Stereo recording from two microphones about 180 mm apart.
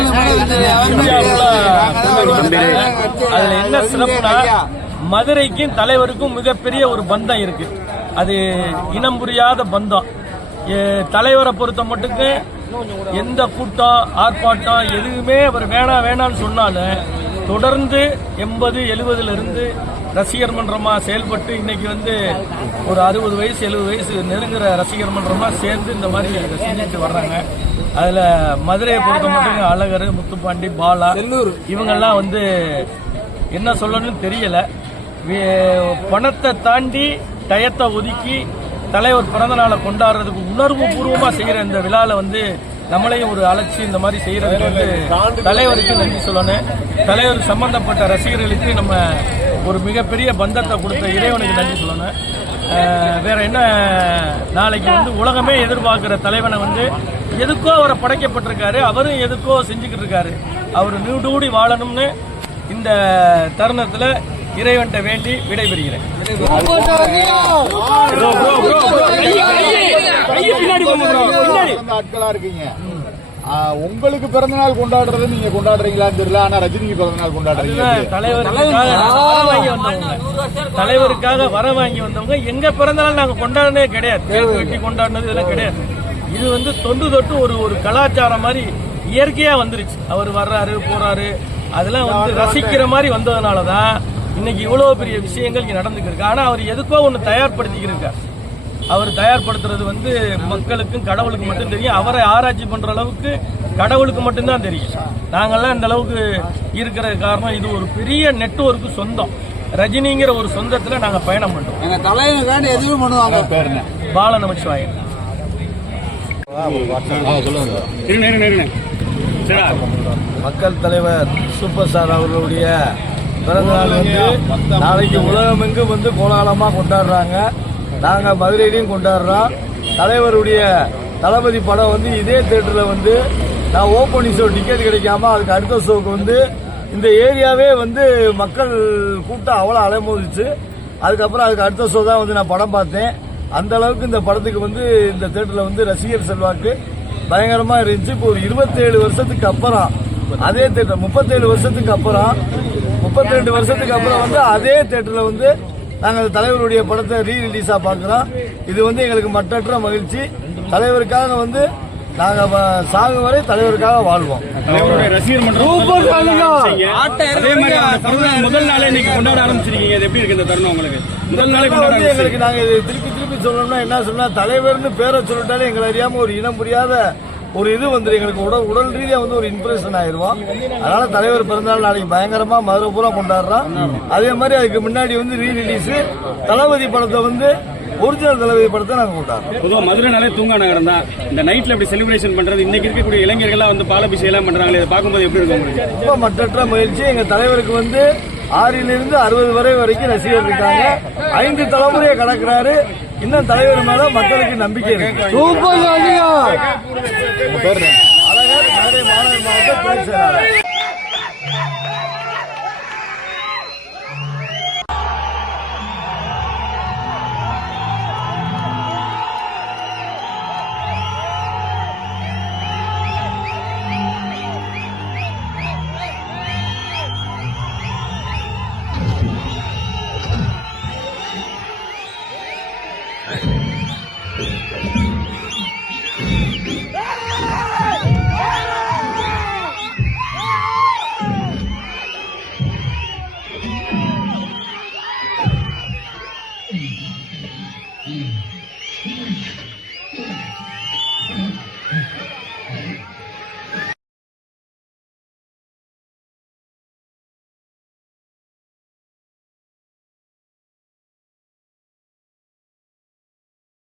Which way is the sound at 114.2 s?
5° left (ahead or behind).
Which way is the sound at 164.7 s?
70° left (ahead or behind).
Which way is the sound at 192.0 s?
70° left (ahead or behind).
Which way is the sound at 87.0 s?
Centre (ahead or behind).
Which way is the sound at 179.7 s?
10° left (ahead or behind).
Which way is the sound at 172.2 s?
10° left (ahead or behind).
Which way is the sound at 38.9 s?
Centre (ahead or behind).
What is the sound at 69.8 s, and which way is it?
Speech, 70° right (ahead or behind).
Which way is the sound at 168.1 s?
75° left (ahead or behind).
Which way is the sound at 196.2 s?
15° left (ahead or behind).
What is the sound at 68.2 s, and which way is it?
Speech, 30° left (ahead or behind).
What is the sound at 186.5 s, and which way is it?
Speech, 10° left (ahead or behind).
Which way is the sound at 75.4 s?
30° right (ahead or behind).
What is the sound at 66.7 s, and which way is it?
Speech, 25° right (ahead or behind).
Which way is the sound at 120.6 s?
10° left (ahead or behind).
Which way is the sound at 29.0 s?
15° left (ahead or behind).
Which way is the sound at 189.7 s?
70° left (ahead or behind).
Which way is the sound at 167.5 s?
80° left.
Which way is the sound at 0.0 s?
25° left (ahead or behind).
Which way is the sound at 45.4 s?
Centre (ahead or behind).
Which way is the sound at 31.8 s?
5° left (ahead or behind).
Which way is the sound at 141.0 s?
10° left (ahead or behind).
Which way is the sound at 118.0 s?
65° left (ahead or behind).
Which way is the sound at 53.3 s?
5° left (ahead or behind).